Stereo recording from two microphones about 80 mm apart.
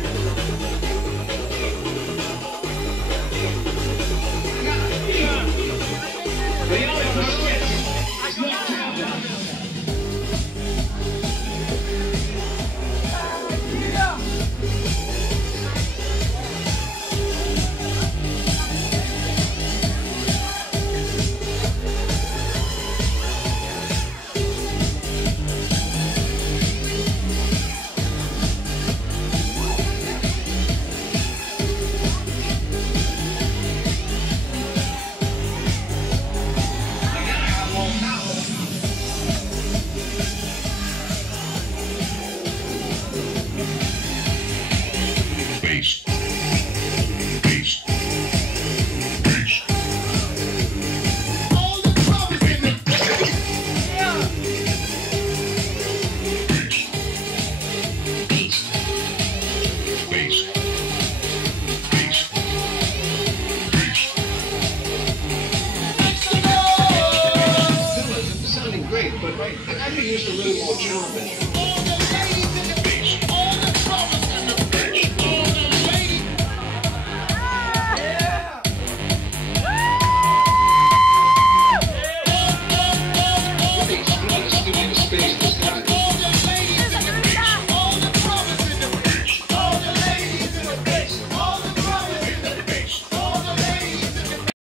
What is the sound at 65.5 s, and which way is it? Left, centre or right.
Music, right.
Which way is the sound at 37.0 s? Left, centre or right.
Centre.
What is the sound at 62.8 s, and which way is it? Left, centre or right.
Music, right.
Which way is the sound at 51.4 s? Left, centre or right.
Right.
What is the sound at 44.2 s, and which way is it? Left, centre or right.
Music, right.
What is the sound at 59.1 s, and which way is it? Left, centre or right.
Music, right.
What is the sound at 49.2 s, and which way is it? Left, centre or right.
Music, right.